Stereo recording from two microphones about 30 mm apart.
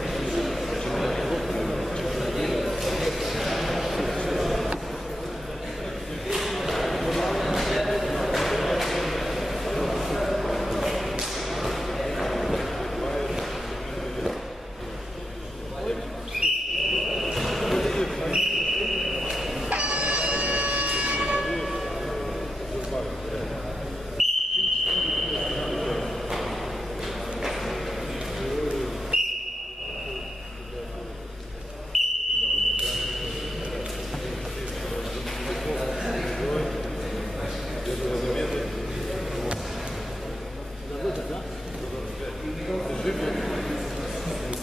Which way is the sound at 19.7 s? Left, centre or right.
Right.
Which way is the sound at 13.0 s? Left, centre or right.
Centre.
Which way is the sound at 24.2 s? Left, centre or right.
Centre.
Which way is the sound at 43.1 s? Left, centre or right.
Centre.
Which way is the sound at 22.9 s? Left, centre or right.
Centre.